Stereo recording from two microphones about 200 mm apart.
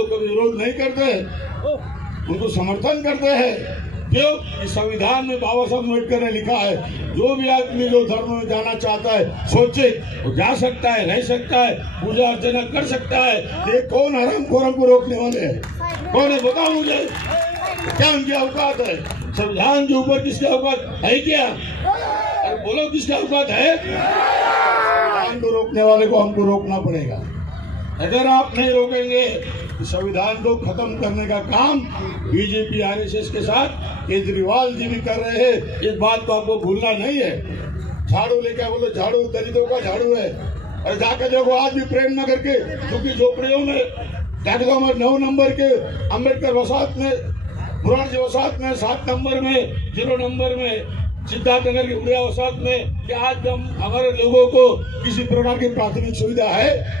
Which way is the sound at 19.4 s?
50° left (ahead or behind).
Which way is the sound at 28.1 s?
50° left (ahead or behind).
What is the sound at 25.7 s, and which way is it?
A man's voice, 50° left (ahead or behind).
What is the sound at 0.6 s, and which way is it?
A man's voice, 50° left (ahead or behind).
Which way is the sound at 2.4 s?
50° left (ahead or behind).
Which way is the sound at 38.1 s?
50° left (ahead or behind).